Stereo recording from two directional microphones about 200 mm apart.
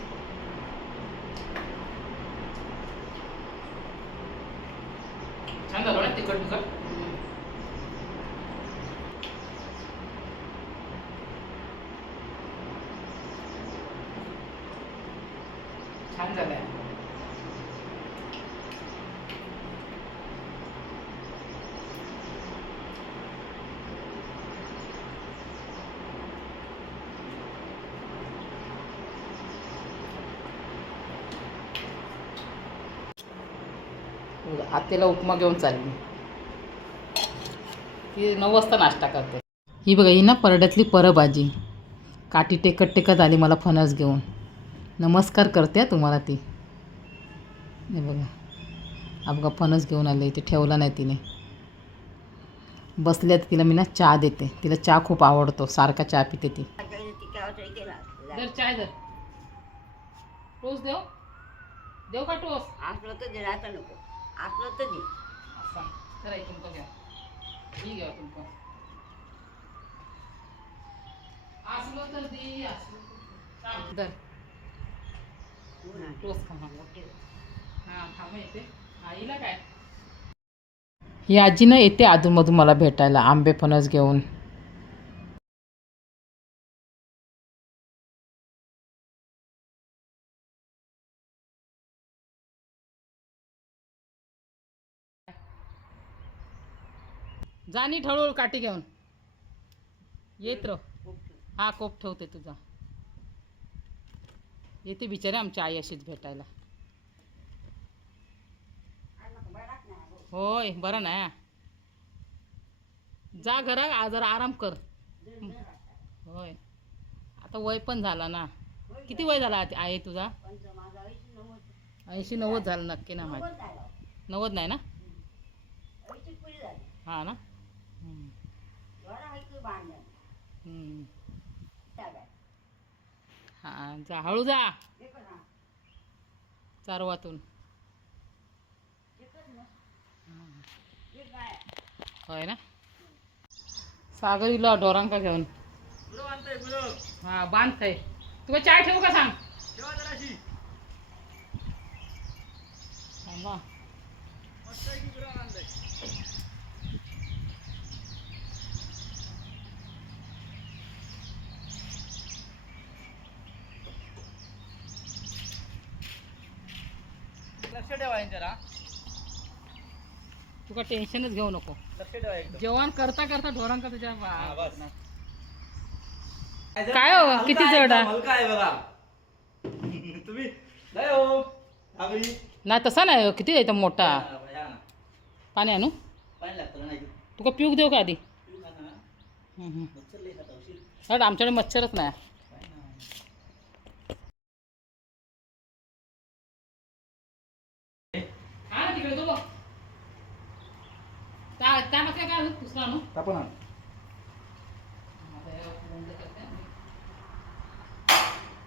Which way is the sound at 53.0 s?
15° left (ahead or behind).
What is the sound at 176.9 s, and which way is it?
A woman's voice, 5° left (ahead or behind).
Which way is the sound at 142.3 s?
35° right (ahead or behind).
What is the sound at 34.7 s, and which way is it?
Speech, 20° left (ahead or behind).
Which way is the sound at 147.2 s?
55° right (ahead or behind).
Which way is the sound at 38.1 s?
30° left (ahead or behind).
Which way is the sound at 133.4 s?
25° right (ahead or behind).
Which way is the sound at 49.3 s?
15° left (ahead or behind).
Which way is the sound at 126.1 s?
15° right (ahead or behind).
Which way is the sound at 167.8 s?
10° left (ahead or behind).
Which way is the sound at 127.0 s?
30° right (ahead or behind).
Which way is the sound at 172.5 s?
60° right (ahead or behind).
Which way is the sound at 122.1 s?
20° right (ahead or behind).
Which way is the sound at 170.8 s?
35° right (ahead or behind).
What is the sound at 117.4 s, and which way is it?
A woman's voice, 25° right (ahead or behind).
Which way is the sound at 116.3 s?
35° right (ahead or behind).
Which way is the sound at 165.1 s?
25° right (ahead or behind).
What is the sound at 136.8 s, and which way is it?
Speech, 30° right (ahead or behind).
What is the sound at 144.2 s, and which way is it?
A woman's voice, 15° right (ahead or behind).